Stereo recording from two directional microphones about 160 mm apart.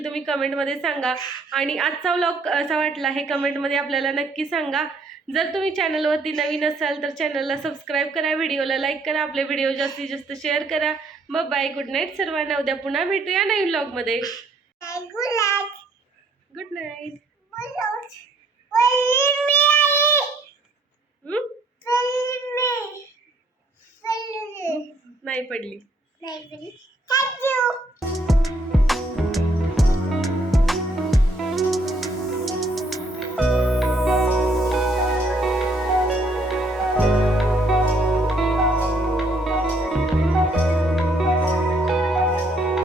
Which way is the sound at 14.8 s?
15° left (ahead or behind).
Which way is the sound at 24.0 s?
20° left (ahead or behind).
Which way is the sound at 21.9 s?
20° left (ahead or behind).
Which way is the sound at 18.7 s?
20° left (ahead or behind).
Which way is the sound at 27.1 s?
15° left (ahead or behind).